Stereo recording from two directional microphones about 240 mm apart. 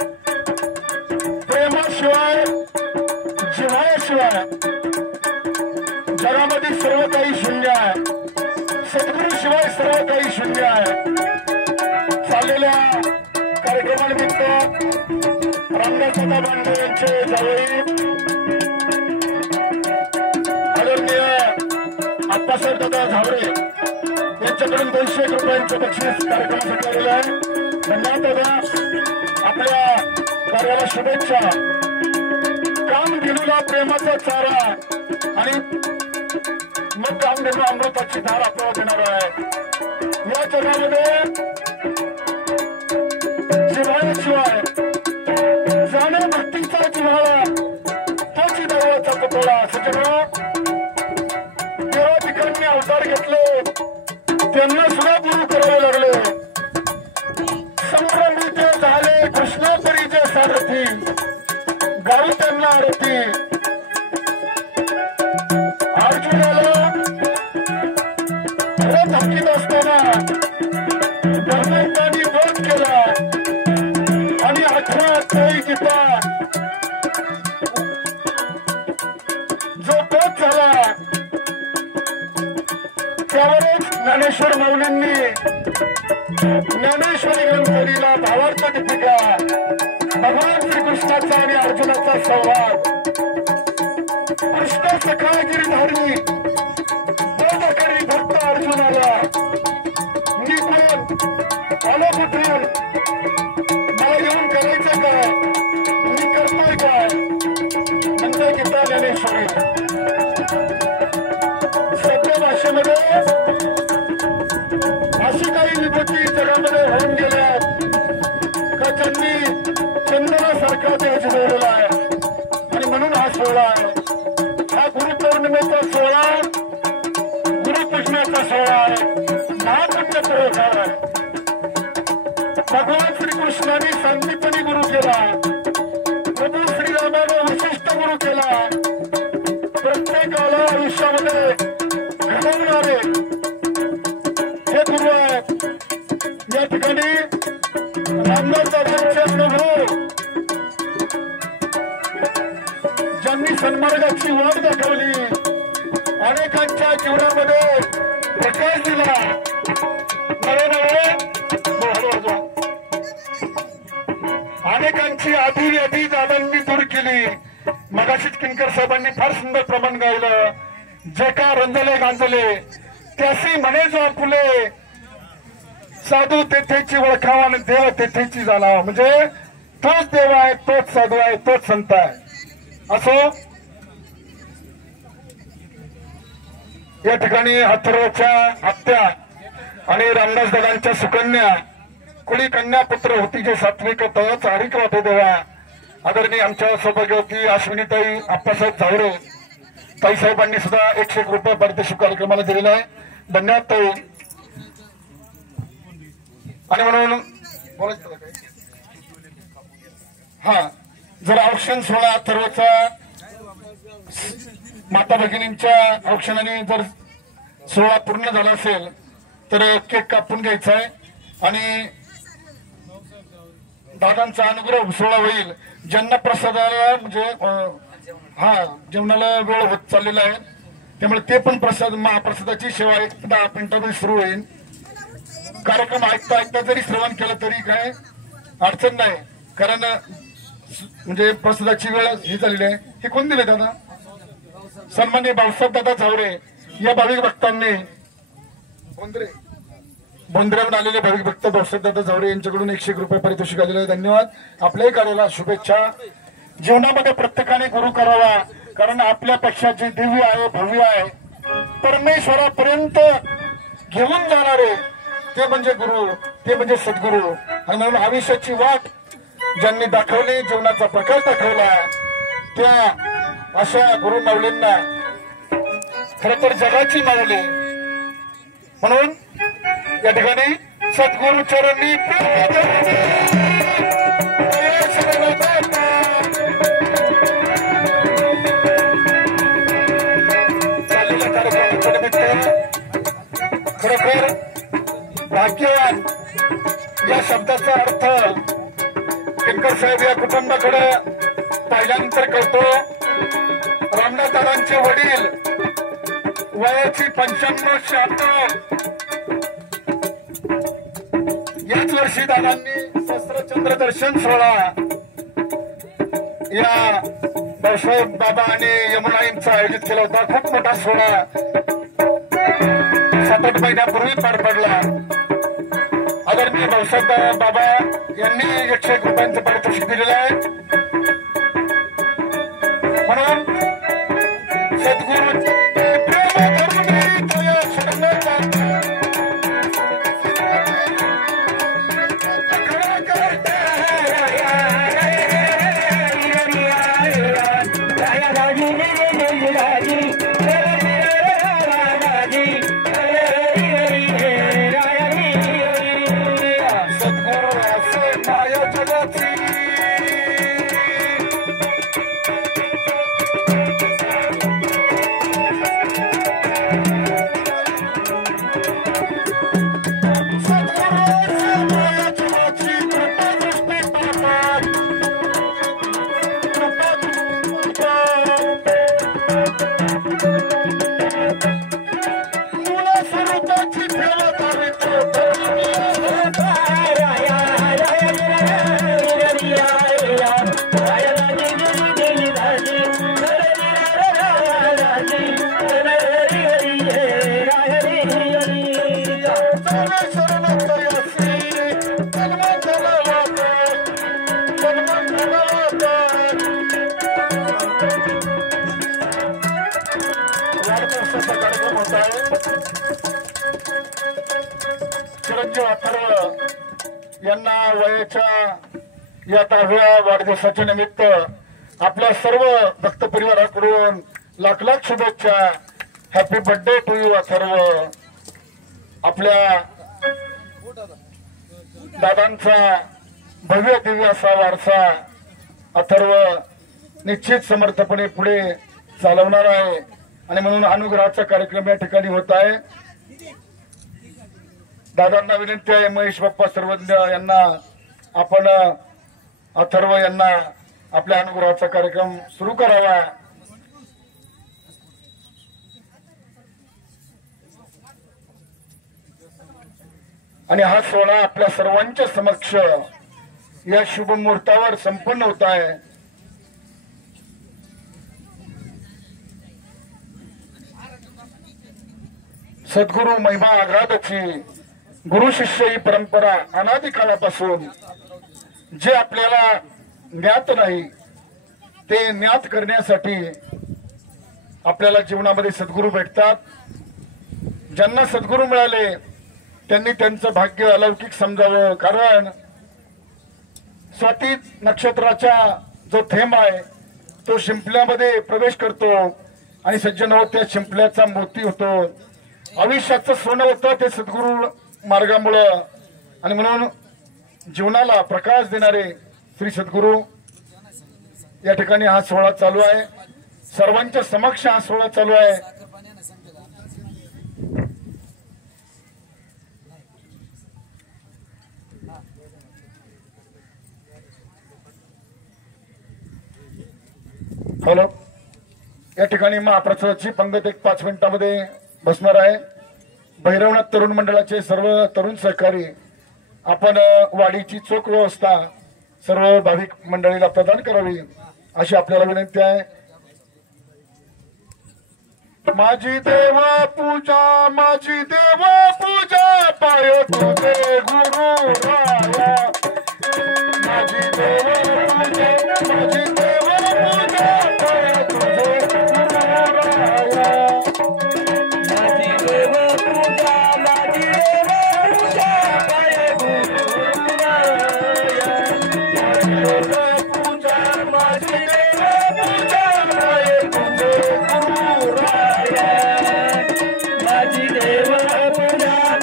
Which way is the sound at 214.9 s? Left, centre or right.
Right.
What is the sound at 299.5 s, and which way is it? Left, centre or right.
Speech, left.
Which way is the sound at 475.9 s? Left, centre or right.
Left.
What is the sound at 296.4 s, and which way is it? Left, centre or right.
Music, left.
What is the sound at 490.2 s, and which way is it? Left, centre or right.
A man's voice, right.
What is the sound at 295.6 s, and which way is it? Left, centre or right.
Speech, left.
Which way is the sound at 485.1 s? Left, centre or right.
Right.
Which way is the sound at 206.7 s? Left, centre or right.
Left.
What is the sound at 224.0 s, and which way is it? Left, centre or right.
A man's voice, right.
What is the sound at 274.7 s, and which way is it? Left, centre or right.
Music, left.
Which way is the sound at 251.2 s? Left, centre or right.
Right.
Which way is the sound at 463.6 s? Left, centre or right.
Right.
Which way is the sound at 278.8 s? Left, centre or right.
Left.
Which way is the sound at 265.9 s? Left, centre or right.
Right.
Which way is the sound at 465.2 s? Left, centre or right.
Right.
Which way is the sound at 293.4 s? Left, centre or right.
Left.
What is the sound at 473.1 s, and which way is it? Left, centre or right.
A man's voice, left.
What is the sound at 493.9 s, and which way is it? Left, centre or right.
A man's voice, left.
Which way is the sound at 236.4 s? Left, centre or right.
Right.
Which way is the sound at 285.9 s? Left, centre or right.
Left.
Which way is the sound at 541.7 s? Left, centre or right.
Left.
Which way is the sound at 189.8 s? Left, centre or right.
Left.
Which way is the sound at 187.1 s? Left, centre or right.
Left.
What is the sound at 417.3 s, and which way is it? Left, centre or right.
Speech, left.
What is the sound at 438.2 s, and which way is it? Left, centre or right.
Speech, right.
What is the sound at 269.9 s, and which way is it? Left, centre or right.
Speech, right.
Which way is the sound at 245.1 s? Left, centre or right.
Right.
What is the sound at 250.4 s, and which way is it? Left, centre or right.
A man's voice, left.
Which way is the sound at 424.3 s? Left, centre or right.
Right.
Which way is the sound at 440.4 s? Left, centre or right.
Right.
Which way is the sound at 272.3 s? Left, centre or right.
Left.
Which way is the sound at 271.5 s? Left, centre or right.
Left.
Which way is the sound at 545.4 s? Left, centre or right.
Right.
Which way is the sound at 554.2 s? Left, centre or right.
Right.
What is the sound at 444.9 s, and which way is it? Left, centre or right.
A man's voice, right.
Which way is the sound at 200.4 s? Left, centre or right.
Left.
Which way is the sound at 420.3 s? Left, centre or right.
Right.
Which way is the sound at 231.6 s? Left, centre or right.
Right.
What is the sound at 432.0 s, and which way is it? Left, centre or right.
Speech, right.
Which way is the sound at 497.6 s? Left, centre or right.
Right.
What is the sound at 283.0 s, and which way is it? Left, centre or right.
Music, left.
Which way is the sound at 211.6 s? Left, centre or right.
Right.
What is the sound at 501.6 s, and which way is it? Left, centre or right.
A man's voice, left.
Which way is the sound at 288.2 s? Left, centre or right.
Left.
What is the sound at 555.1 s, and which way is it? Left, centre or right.
Music, centre.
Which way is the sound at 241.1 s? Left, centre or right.
Right.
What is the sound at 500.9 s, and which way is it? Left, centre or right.
A man's voice, right.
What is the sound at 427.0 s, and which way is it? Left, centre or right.
Speech, right.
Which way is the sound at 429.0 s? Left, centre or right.
Right.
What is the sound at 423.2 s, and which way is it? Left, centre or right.
Speech, left.